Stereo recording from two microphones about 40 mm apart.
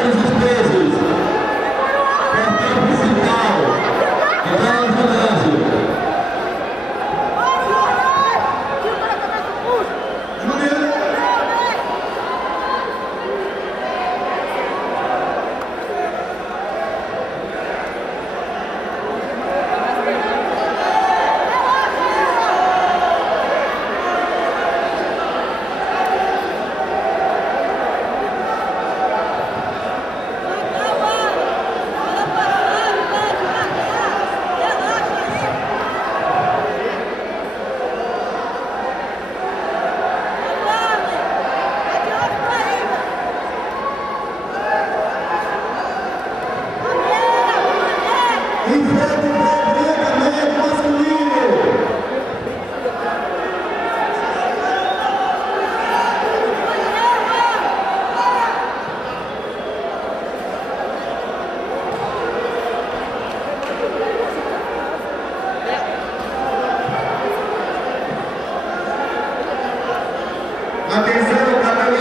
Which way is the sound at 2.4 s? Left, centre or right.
Right.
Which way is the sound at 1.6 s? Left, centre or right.
Right.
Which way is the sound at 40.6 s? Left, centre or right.
Right.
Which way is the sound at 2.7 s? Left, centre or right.
Centre.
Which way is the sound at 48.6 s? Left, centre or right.
Centre.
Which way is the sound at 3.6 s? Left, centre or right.
Right.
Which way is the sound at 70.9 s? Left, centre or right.
Centre.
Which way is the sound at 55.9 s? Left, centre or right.
Centre.